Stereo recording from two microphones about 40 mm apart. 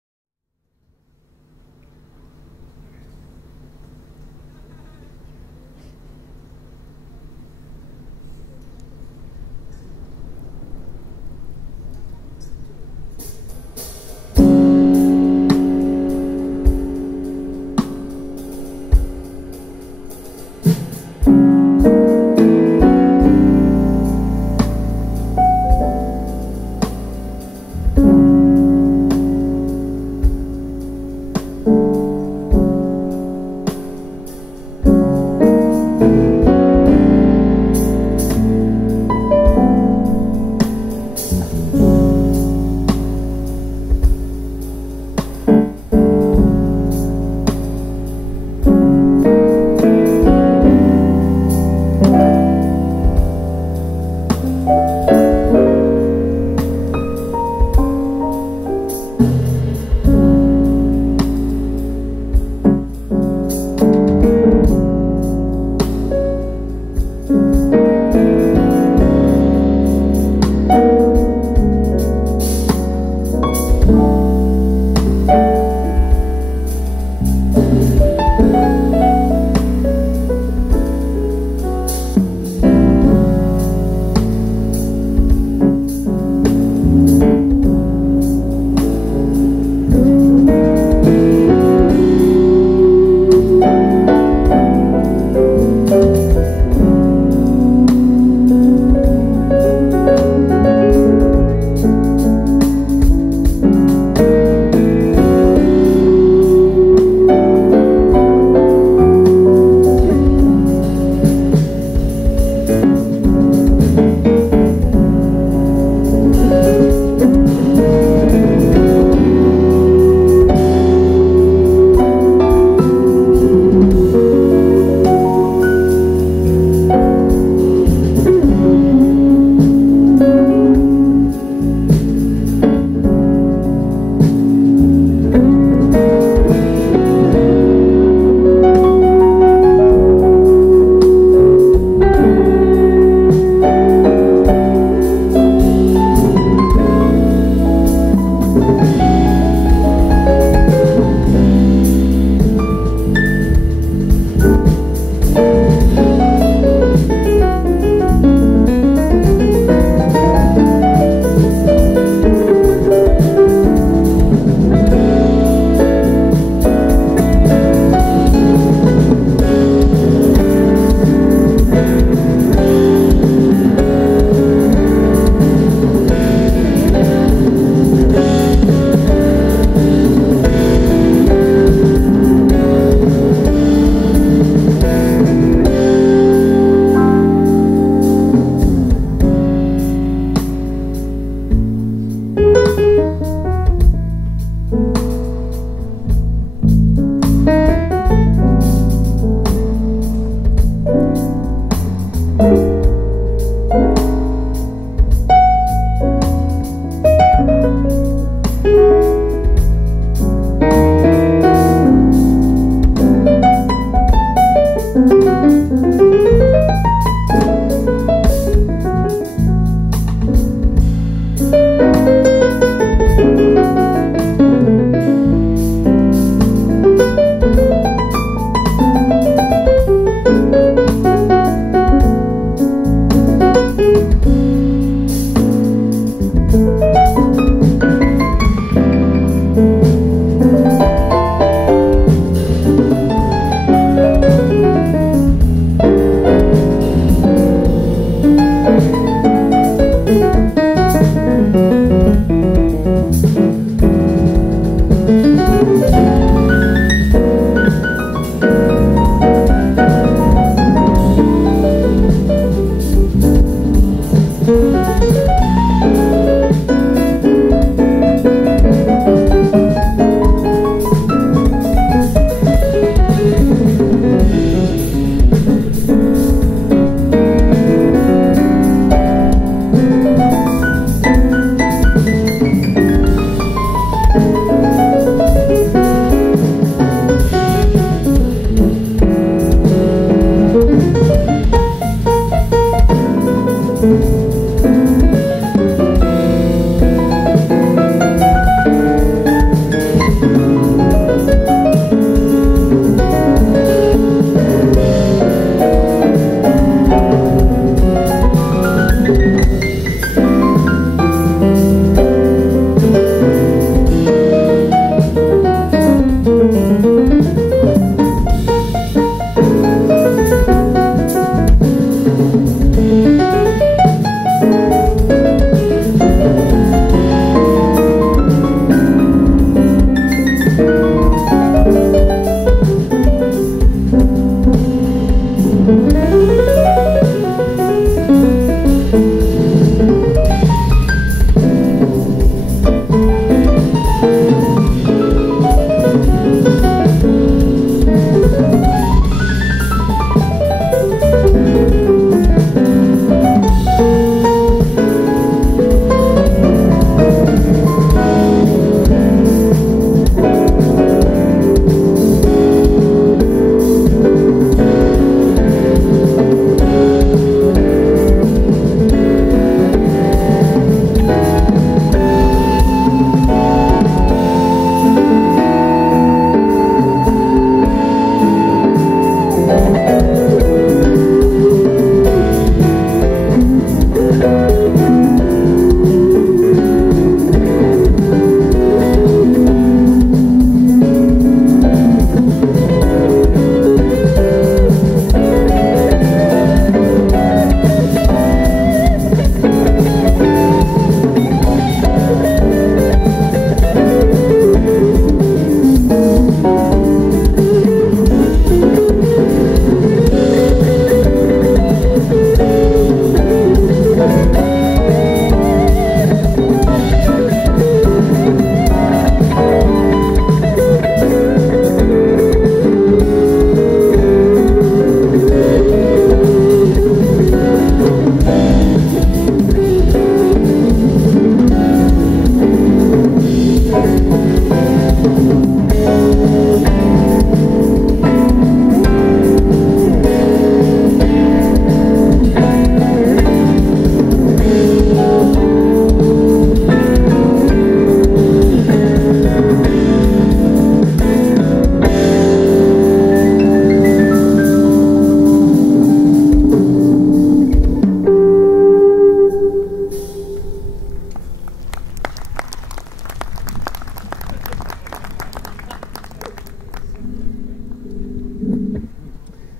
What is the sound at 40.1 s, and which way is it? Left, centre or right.
Music, right.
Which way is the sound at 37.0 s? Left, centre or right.
Centre.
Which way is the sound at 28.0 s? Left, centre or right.
Centre.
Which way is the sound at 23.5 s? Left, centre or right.
Centre.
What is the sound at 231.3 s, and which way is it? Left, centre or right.
Music, right.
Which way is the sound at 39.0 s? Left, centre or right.
Centre.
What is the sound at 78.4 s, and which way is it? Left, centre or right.
Music, centre.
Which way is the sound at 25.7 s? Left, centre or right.
Centre.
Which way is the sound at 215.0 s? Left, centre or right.
Right.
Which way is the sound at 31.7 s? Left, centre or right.
Centre.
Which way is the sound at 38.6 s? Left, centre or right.
Centre.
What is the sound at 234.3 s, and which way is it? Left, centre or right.
Music, centre.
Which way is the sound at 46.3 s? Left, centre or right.
Centre.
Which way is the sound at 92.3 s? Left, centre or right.
Centre.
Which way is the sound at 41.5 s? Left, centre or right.
Centre.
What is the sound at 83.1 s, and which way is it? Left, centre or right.
Music, centre.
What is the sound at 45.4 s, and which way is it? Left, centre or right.
Music, left.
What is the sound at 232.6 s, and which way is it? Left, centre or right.
Keyboard, right.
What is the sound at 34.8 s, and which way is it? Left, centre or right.
Music, centre.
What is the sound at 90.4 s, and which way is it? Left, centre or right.
Music, left.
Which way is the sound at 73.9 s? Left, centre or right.
Centre.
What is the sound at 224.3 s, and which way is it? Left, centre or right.
Piano, left.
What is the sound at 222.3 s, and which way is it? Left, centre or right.
Music, left.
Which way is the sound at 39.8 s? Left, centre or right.
Centre.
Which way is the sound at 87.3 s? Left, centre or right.
Left.